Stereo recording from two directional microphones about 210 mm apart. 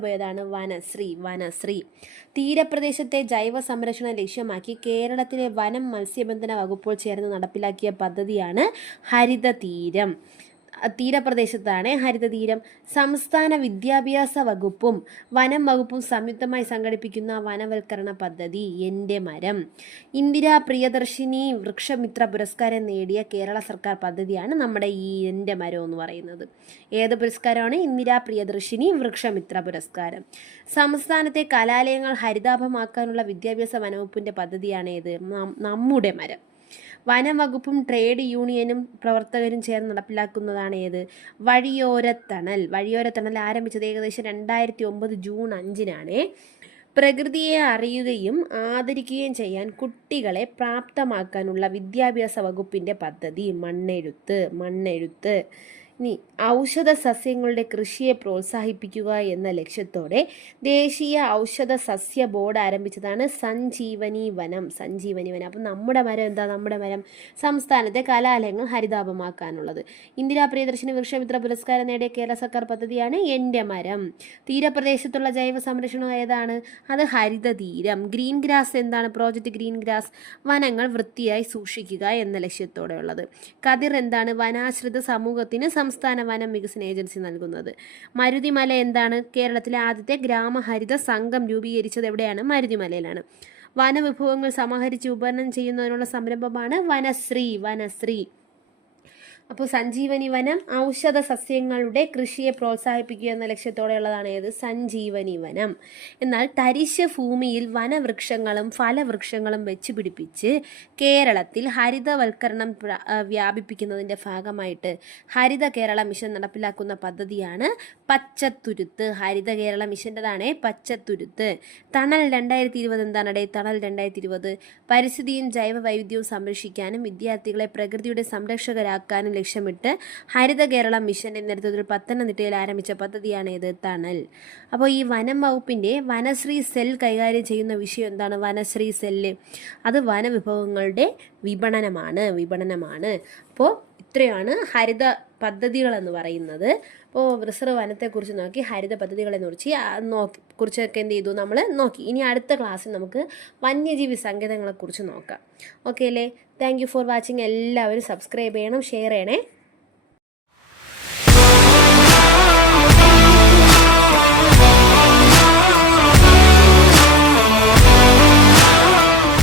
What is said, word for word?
ഏതാണ്? വനശ്രീ. വനശ്രീ. തീരപ്രദേശത്തെ ജൈവ സംരക്ഷണം ലക്ഷ്യമാക്കി കേരളത്തിലെ വനം മത്സ്യബന്ധന വകുപ്പുകൾ ചേർന്ന് നടപ്പിലാക്കിയ പദ്ധതിയാണ് ഹരിത തീരം. തീരപ്രദേശത്താണ് ഹരിത തീരം. സംസ്ഥാന വിദ്യാഭ്യാസ വകുപ്പും വനം വകുപ്പും സംയുക്തമായി സംഘടിപ്പിക്കുന്ന വനവൽക്കരണ പദ്ധതി എൻ്റെ മരം. ഇന്ദിരാ പ്രിയദർശിനി വൃക്ഷമിത്ര പുരസ്കാരം നേടിയ കേരള സർക്കാർ പദ്ധതിയാണ് നമ്മുടെ ഈ എൻ്റെ മരം എന്ന് പറയുന്നത്. ഏത് പുരസ്കാരമാണ്? ഇന്ദിരാ പ്രിയദർശിനി വൃക്ഷമിത്ര പുരസ്കാരം. സംസ്ഥാനത്തെ കലാലയങ്ങൾ ഹരിതാഭമാക്കാനുള്ള വിദ്യാഭ്യാസ വനവകുപ്പിൻ്റെ പദ്ധതിയാണ് ഏത്? നമ്മുടെ മരം. വനം വകുപ്പും ട്രേഡ് യൂണിയനും പ്രവർത്തകരും ചേർന്ന് നടപ്പിലാക്കുന്നതാണ് ഏത്? വഴിയോരത്തണൽ. വഴിയോരത്തണൽ ആരംഭിച്ചത് ഏകദേശം രണ്ടായിരത്തി ഒമ്പത് ജൂൺ അഞ്ചിനാണ്. പ്രകൃതിയെ അറിയുകയും ആദരിക്കുകയും ചെയ്യാൻ കുട്ടികളെ പ്രാപ്തമാക്കാനുള്ള വിദ്യാഭ്യാസ വകുപ്പിൻ്റെ പദ്ധതി മണ്ണെഴുത്ത്. മണ്ണെഴുത്ത്. ഇനി ഔഷധ സസ്യങ്ങളുടെ കൃഷിയെ പ്രോത്സാഹിപ്പിക്കുക എന്ന ലക്ഷ്യത്തോടെ ദേശീയ ഔഷധ സസ്യ ബോർഡ് ആരംഭിച്ചതാണ് സഞ്ജീവനി വനം. സഞ്ജീവനി വനം. അപ്പം നമ്മുടെ മരം എന്താ? നമ്മുടെ മരം സംസ്ഥാനത്തെ കലാലയങ്ങൾ ഹരിതാഭമാക്കാനുള്ളത്. ഇന്ദിരാ പ്രിയദർശിനി വൃക്ഷമിത്ര പുരസ്കാരം നേടിയ കേരള സർക്കാർ പദ്ധതിയാണ് എൻ്റെ മരം. തീരപ്രദേശത്തുള്ള ജൈവ സംരക്ഷണം ഏതാണ്? അത് ഹരിത തീരം. ഗ്രീൻ ഗ്രാസ് എന്താണ്? Project green grass. വനങ്ങൾ വൃത്തിയായി സൂക്ഷിക്കുക എന്ന ലക്ഷ്യത്തോടെ ഉള്ളത്. കതിർ എന്താണ്? വനാശ്രിത സമൂഹത്തിന് സംസ്ഥാന വനം വികസന ഏജൻസി നൽകുന്നത്. മരുതിമല എന്താണ്? കേരളത്തിലെ ആദ്യത്തെ ഗ്രാമഹരിത സംഘം രൂപീകരിച്ചത് എവിടെയാണ്? മരുതിമലയിലാണ്. വനവിഭവങ്ങൾ സമാഹരിച്ച് വിപണനം ചെയ്യുന്നതിനുള്ള സംരംഭമാണ് വനശ്രീ. വനശ്രീ. അപ്പോൾ സഞ്ജീവനി വനം ഔഷധ സസ്യങ്ങളുടെ കൃഷിയെ പ്രോത്സാഹിപ്പിക്കുക എന്ന ലക്ഷ്യത്തോടെയുള്ളതാണ് ഏത്? സഞ്ജീവനി വനം. എന്നാൽ തരിശ് ഭൂമിയിൽ വനവൃക്ഷങ്ങളും ഫലവൃക്ഷങ്ങളും വെച്ച് പിടിപ്പിച്ച് കേരളത്തിൽ ഹരിതവൽക്കരണം വ്യാപിപ്പിക്കുന്നതിൻ്റെ ഭാഗമായിട്ട് ഹരിത കേരള മിഷൻ നടപ്പിലാക്കുന്ന പദ്ധതിയാണ് പച്ചത്തുരുത്ത്. ഹരിത കേരള മിഷൻ്റെതാണ് പച്ചത്തുരുത്ത്. തണൽ രണ്ടായിരത്തി ഇരുപത് എന്താണ്? തണൽ രണ്ടായിരത്തി ഇരുപത് പരിസ്ഥിതിയും ജൈവ വൈവിധ്യവും സംരക്ഷിക്കാനും വിദ്യാർത്ഥികളെ പ്രകൃതിയുടെ സംരക്ഷകരാക്കാനും ലക്ഷ്യമിട്ട് ഹരിത കേരള മിഷന്റെ നേതൃത്വത്തിൽ പത്തനംതിട്ടയിൽ ആരംഭിച്ച പദ്ധതിയാണ് ഇത് തണൽ. അപ്പോൾ ഈ വനം വകുപ്പിന്റെ വനശ്രീ സെൽ കൈകാര്യം ചെയ്യുന്ന വിഷയം എന്താണ്? വനശ്രീ സെല്ല് അത് വനവിഭവങ്ങളുടെ വിപണനമാണ് വിപണനമാണ് അപ്പോൾ ഇത്രയാണ് ഹരിത പദ്ധതികൾ എന്ന് പറയുന്നത്. അപ്പോൾ റിസർവ് വനത്തെക്കുറിച്ച് നോക്കി, ഹരിത പദ്ധതികളെ കുറിച്ച് നോക്കി കുറിച്ചൊക്കെ എന്ത് ചെയ്തു നമ്മൾ നോക്കി. ഇനി അടുത്ത ക്ലാസ്സിൽ നമുക്ക് വന്യജീവി സങ്കേതങ്ങളെക്കുറിച്ച് നോക്കാം. ഓക്കെ അല്ലേ? Thank you for watching. എല്ലാവരും സബ്സ്ക്രൈബ് ചെയ്യണം, ഷെയർ ചെയ്യണേ.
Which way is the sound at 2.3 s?
30° right (ahead or behind).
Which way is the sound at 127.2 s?
40° right (ahead or behind).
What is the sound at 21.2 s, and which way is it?
A woman's voice, 35° right (ahead or behind).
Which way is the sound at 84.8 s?
45° right (ahead or behind).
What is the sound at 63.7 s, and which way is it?
A woman's voice, 35° right (ahead or behind).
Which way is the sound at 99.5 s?
40° right (ahead or behind).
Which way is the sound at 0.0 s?
30° right (ahead or behind).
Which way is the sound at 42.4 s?
40° right (ahead or behind).